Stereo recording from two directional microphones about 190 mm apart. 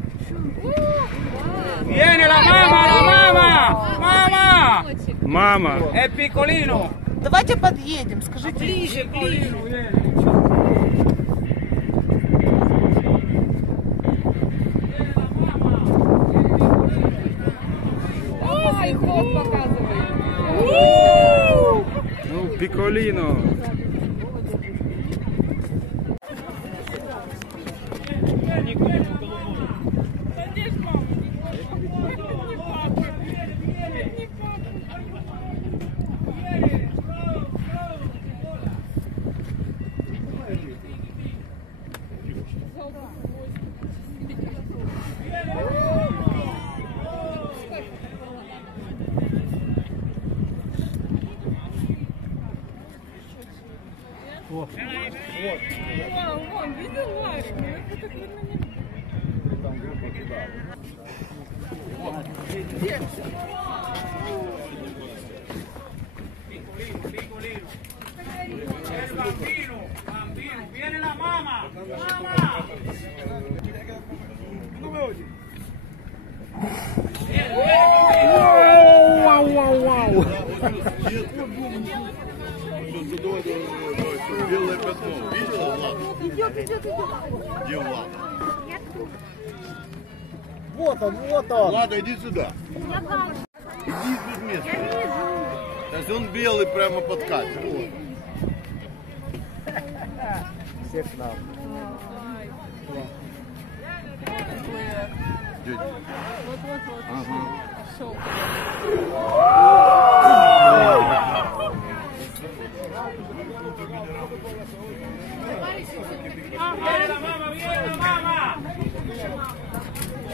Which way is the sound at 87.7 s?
50° right (ahead or behind).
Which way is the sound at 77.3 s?
55° right (ahead or behind).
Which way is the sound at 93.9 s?
10° right (ahead or behind).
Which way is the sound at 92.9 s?
25° left (ahead or behind).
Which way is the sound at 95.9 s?
55° right (ahead or behind).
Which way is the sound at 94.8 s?
55° right (ahead or behind).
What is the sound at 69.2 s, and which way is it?
Music, 60° right (ahead or behind).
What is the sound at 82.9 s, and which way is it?
Speech, 50° right (ahead or behind).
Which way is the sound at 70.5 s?
60° right (ahead or behind).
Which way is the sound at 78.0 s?
55° left (ahead or behind).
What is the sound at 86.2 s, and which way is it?
Speech, 55° left (ahead or behind).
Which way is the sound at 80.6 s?
55° left (ahead or behind).